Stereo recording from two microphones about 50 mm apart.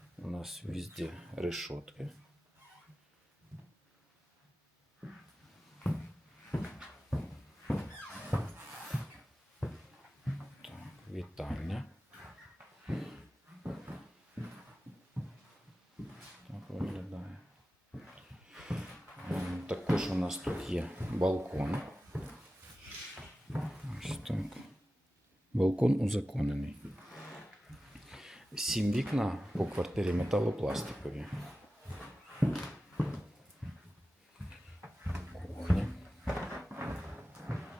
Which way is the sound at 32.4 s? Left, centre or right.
Centre.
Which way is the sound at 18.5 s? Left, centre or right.
Centre.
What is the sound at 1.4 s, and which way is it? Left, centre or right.
Speech, centre.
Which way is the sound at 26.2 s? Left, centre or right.
Centre.